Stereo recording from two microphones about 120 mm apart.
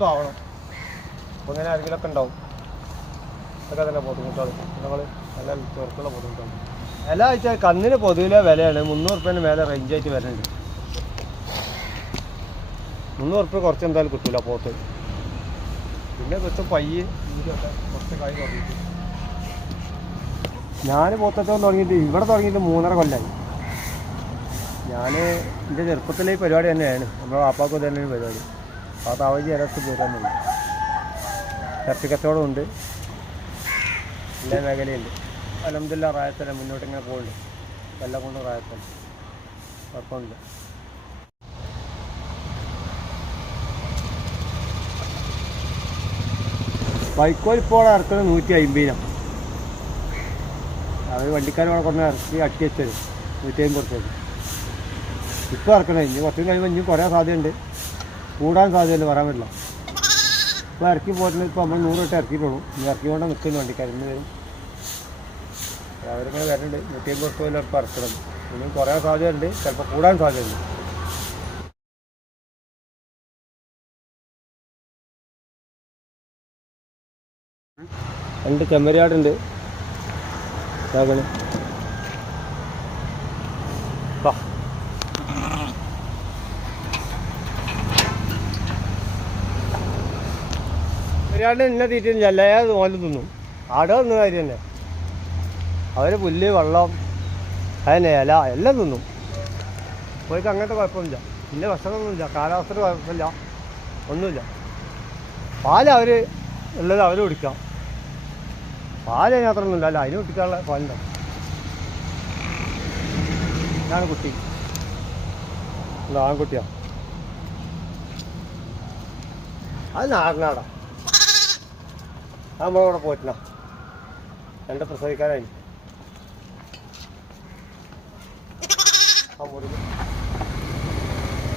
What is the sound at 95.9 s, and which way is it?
Speech, 25° right (ahead or behind).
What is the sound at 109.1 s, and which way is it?
Speech, 10° right (ahead or behind).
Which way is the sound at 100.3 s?
Centre (ahead or behind).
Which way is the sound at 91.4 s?
10° right (ahead or behind).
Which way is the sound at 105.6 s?
20° right (ahead or behind).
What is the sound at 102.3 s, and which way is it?
Speech, 15° right (ahead or behind).